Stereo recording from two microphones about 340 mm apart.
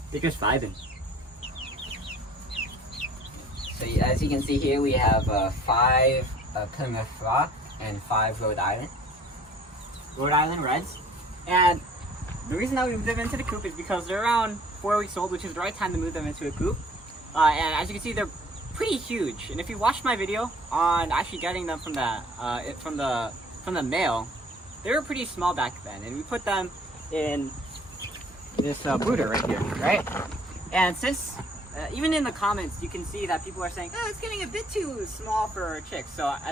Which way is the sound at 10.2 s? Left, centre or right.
Centre.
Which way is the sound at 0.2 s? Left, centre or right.
Centre.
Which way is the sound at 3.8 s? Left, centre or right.
Left.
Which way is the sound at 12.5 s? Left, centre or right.
Centre.